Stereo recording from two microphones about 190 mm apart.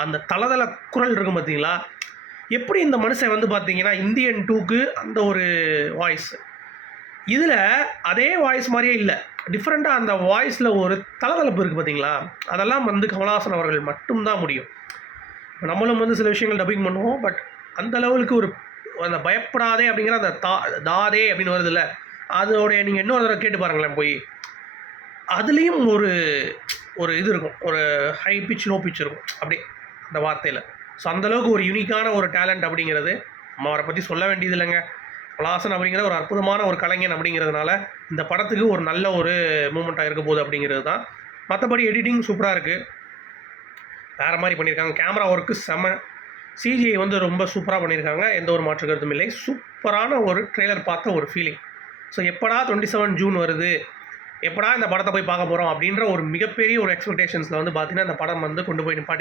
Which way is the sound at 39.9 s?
35° left (ahead or behind).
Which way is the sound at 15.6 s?
35° left (ahead or behind).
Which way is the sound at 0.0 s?
35° left (ahead or behind).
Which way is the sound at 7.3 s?
35° left (ahead or behind).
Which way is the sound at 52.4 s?
35° left (ahead or behind).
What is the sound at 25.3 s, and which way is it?
A man's voice, 35° left (ahead or behind).